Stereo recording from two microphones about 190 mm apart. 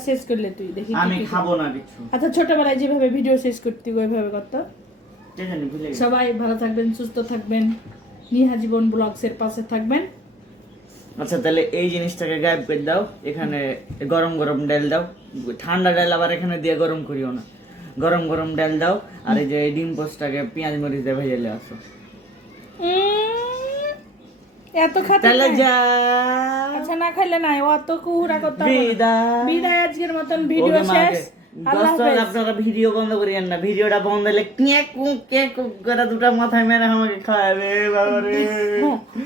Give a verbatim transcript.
শেষ করলে তুই দেখি আমি খাবো না কিছু। আচ্ছা ছোটবেলায় যেভাবে ভিডিও শেষ করতি ওইভাবে করতো। সবাই ভালো থাকবেন, সুস্থ থাকবেন, নিহা জীবন ব্লগস এর পাশে থাকবেন। আচ্ছা তাহলে এই জিনিসটাকে গায়েব করে দাও, এখানে গরম গরম ডাল দাও, ঠান্ডা ডাল আবার এখানে দিয়ে গরম করিও না, গরম গরম ডাল দাও আর এই যে ডিম পোস্টটাকে পেঁয়াজ মরিচ দিয়ে ভেজে আসো। এত খাতে তাহলে যা। আচ্ছা না খাইলে নাই অত কুহুরা করতে হবে। বিদায় বিদায়, আজকের মতন ভিডিও শেষ। আল্লাহ হাফেজ। আপনারা ভিডিও বন্ধ করিয়েন না, ভিডিওটা বন্ধ হলে কে কু কে কু করে দুটো মাথায় মেরে আমাকে খাওয়াবে বাবা রে।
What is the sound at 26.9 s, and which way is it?
A woman's voice, 40° left (ahead or behind).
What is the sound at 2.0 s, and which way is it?
A woman's voice, 45° left (ahead or behind).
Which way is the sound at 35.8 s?
15° left (ahead or behind).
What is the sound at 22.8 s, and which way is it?
A woman's voice, 45° left (ahead or behind).